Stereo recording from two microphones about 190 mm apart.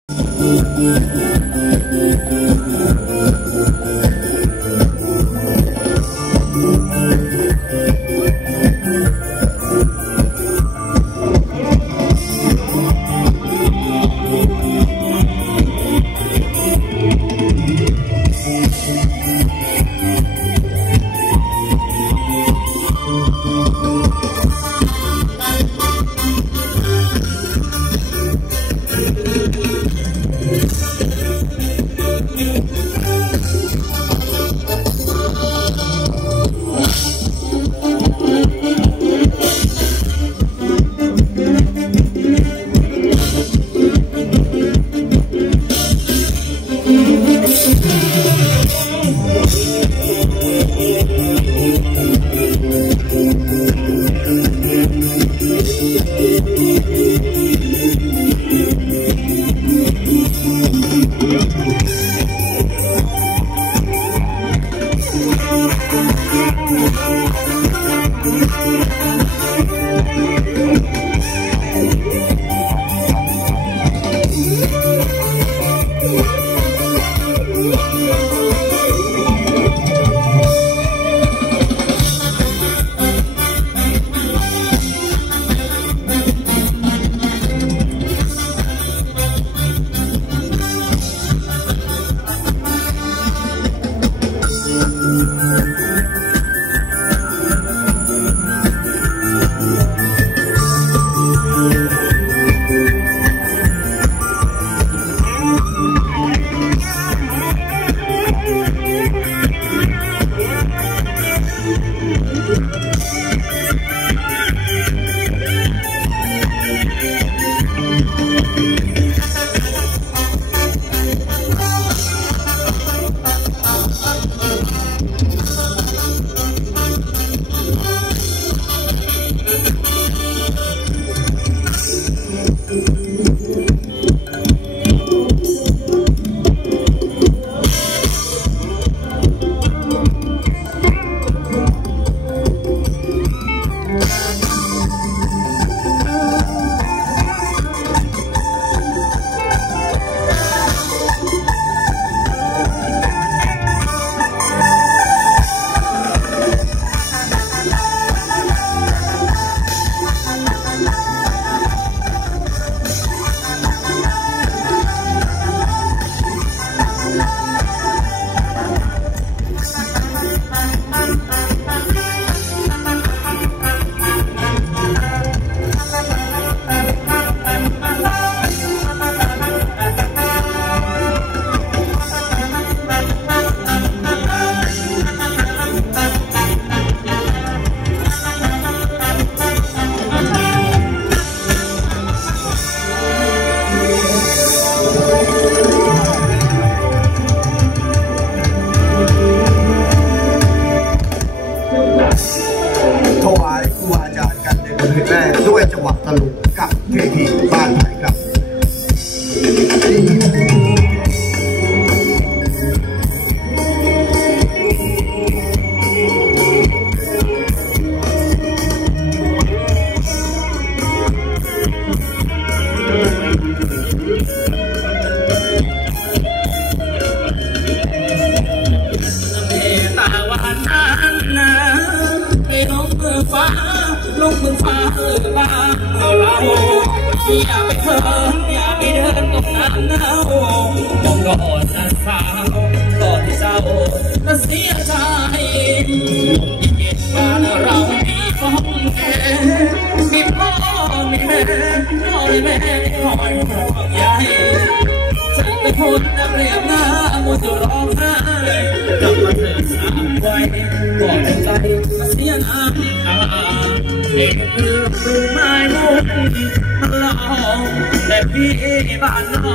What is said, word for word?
ด้วยจังหวะตะลุกกับเทพีบ้านไทยครับฟ้าลงมือฟ้าเออบ้าเออเราอย่าไปเถินอย่าไปเดินตรงนั้นเน่ามองก่อนนะสาวก่อนที่เจ้าจะเสียใจลงที่เก็บบ้านเรามีพ่อแม่มีพ่อมีแม่พ่อแม่คอยห่วงใยฉันเป็นคนนักเรียนหน้ามุดร้องไห้กลับมาเถิดสามไว้ก่อนใจเสียน้ำตาเด็กเรื่องรู้ไม่รู้มันหลอกแต่พี่บ้านนอก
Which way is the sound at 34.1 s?
15° left (ahead or behind).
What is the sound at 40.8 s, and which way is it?
Music, 35° left (ahead or behind).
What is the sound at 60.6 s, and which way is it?
Music, 20° left (ahead or behind).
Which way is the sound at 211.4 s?
10° left (ahead or behind).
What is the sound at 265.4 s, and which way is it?
Music, 5° right (ahead or behind).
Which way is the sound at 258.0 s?
25° right (ahead or behind).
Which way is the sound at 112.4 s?
5° right (ahead or behind).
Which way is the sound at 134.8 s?
30° left (ahead or behind).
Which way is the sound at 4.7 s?
15° right (ahead or behind).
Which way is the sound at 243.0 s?
30° right (ahead or behind).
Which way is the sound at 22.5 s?
30° right (ahead or behind).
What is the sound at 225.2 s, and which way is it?
Music, 20° left (ahead or behind).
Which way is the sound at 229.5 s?
20° left (ahead or behind).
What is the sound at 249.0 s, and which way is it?
Music, 25° right (ahead or behind).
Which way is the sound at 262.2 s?
30° right (ahead or behind).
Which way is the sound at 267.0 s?
5° left (ahead or behind).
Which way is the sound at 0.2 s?
30° right (ahead or behind).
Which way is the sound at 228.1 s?
30° left (ahead or behind).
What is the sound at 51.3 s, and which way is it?
Music, 30° left (ahead or behind).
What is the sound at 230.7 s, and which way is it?
Music, 5° right (ahead or behind).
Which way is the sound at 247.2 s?
25° right (ahead or behind).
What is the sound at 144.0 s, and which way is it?
Music, 25° left (ahead or behind).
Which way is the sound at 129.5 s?
30° left (ahead or behind).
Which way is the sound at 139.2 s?
30° left (ahead or behind).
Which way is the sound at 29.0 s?
10° left (ahead or behind).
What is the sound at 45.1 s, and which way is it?
Music, 25° left (ahead or behind).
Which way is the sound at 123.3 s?
25° left (ahead or behind).